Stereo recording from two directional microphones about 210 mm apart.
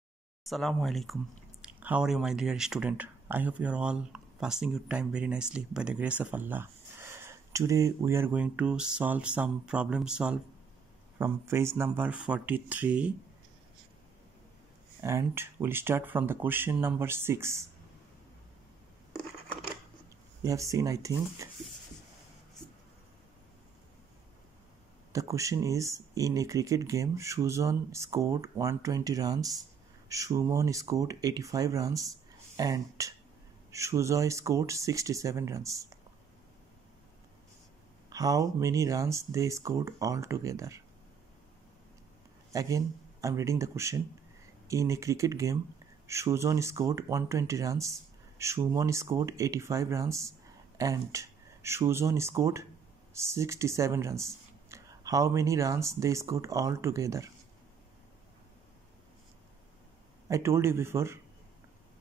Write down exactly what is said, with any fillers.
Assalamu alaikum. How are you, my dear student? I hope you are all passing your time very nicely by the grace of Allah. Today we are going to solve some problem solve from page number forty-three, and we'll start from the question number six. You have seen, I think. The question is, in a cricket game, Suzon scored one hundred twenty runs, Shumon scored eighty-five runs, and Shujoy scored sixty-seven runs. How many runs they scored altogether? Again, I'm reading the question. In a cricket game, Suzon scored one hundred twenty runs, Shumon scored eighty-five runs, and Suzon scored sixty-seven runs. How many runs they scored all together? I told you before,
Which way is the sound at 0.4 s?
Centre (ahead or behind).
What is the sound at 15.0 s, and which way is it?
Speech, 10° right (ahead or behind).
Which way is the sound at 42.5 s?
15° right (ahead or behind).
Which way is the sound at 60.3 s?
15° right (ahead or behind).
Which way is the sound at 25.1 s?
15° right (ahead or behind).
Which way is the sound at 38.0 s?
15° right (ahead or behind).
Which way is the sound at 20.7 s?
15° right (ahead or behind).